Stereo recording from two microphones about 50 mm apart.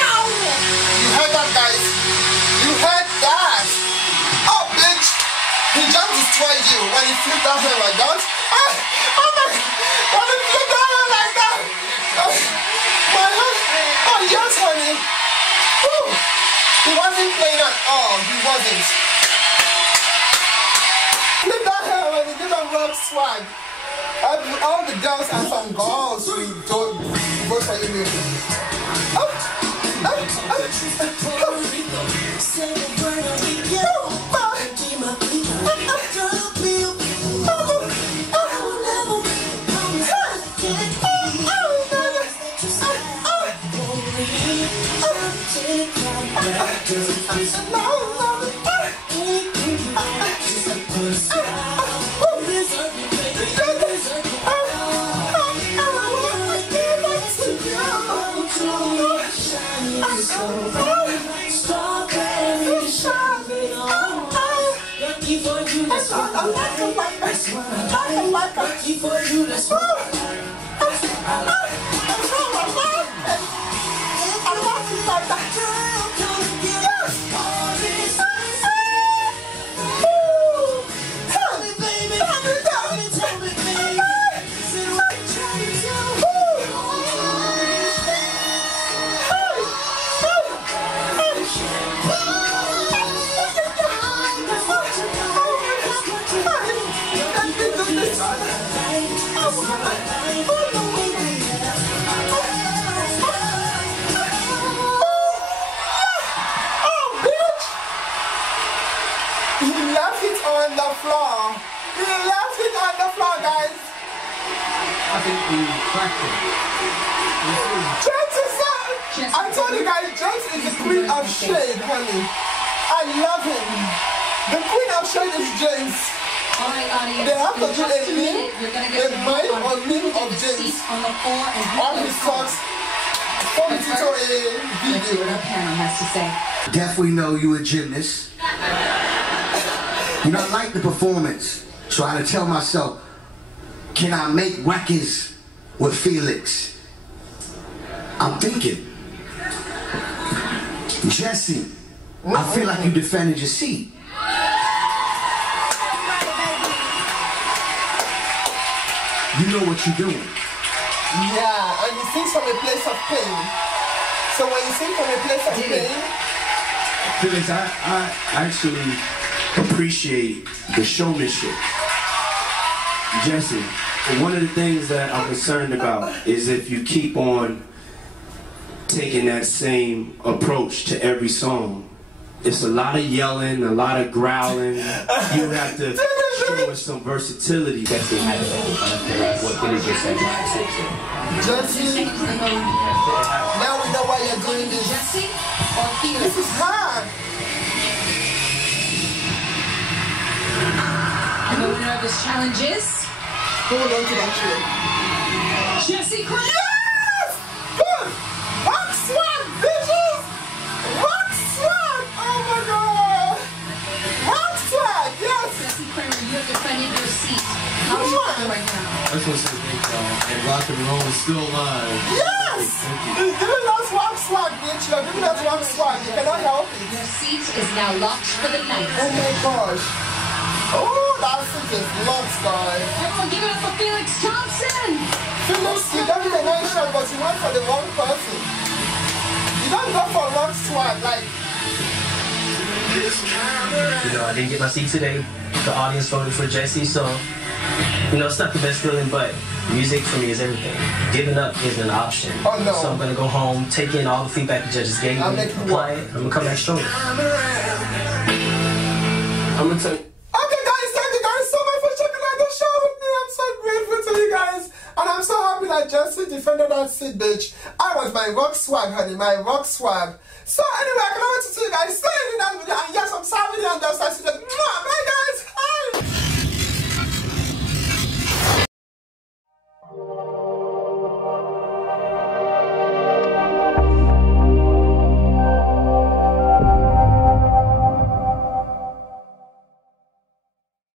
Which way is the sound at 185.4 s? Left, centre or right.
Left.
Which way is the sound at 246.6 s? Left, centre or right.
Left.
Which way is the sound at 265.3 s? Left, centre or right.
Left.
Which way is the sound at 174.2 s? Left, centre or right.
Centre.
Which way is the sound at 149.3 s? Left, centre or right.
Left.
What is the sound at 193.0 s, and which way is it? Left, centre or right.
Music, centre.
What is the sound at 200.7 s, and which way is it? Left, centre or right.
Music, centre.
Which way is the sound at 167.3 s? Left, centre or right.
Centre.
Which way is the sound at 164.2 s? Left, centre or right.
Centre.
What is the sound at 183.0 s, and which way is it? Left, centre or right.
Speech, centre.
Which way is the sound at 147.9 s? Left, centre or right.
Centre.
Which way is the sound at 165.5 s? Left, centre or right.
Left.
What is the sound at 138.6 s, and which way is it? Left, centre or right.
Chuckle, centre.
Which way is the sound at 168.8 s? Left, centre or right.
Centre.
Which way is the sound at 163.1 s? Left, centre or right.
Centre.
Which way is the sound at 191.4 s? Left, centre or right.
Left.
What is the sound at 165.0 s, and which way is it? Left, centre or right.
Speech, centre.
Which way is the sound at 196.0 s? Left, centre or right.
Left.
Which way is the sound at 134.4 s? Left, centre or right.
Centre.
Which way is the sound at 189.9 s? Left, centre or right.
Left.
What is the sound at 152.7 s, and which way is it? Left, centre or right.
A man's voice, left.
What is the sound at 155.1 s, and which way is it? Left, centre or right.
Music, centre.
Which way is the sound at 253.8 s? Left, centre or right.
Centre.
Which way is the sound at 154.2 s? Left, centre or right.
Left.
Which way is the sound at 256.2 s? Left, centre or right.
Left.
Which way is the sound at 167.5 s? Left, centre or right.
Centre.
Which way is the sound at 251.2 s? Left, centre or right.
Centre.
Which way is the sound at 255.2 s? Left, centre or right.
Centre.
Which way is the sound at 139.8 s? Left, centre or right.
Centre.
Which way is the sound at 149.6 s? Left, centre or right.
Centre.